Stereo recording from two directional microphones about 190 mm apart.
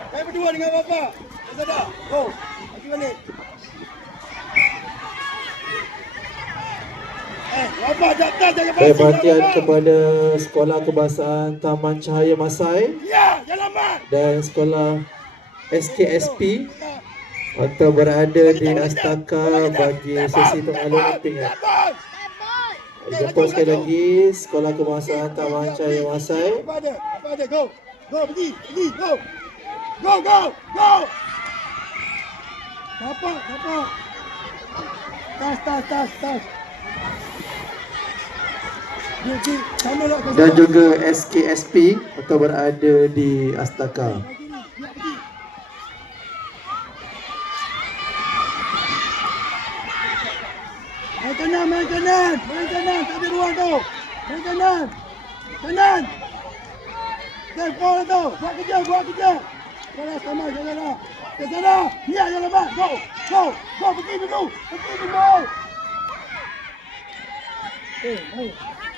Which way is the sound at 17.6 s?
35° right (ahead or behind).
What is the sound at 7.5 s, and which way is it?
Speech, 40° left (ahead or behind).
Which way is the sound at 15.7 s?
65° right (ahead or behind).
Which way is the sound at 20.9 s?
40° left (ahead or behind).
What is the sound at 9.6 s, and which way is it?
Speech, 30° right (ahead or behind).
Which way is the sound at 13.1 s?
40° left (ahead or behind).